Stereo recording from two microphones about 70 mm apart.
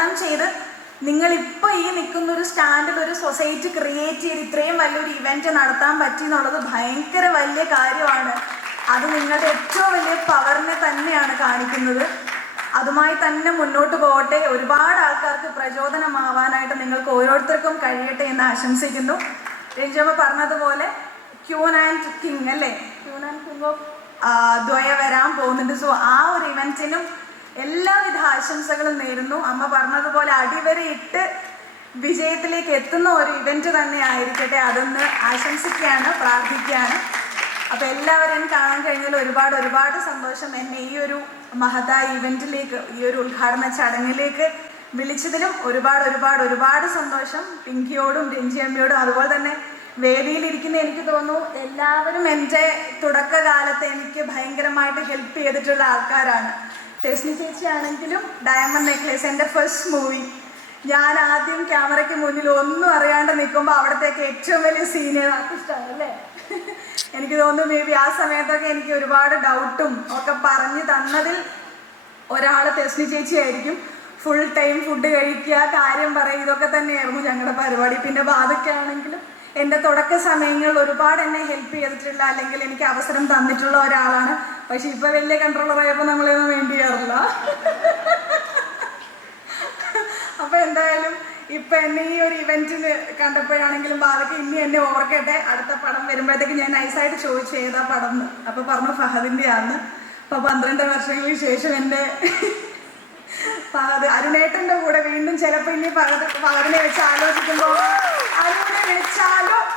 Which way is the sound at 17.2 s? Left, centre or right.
Left.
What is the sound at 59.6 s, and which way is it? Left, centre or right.
A woman's voice, left.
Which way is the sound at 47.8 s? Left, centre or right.
Left.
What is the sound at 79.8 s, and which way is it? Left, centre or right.
A woman's voice, left.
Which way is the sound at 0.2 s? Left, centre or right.
Left.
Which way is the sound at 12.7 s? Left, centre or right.
Left.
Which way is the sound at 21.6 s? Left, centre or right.
Left.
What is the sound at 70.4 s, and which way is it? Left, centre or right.
A woman's voice, left.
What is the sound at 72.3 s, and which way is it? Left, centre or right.
A woman's voice, left.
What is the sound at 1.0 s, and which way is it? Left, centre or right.
A woman's voice, left.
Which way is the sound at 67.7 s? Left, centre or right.
Left.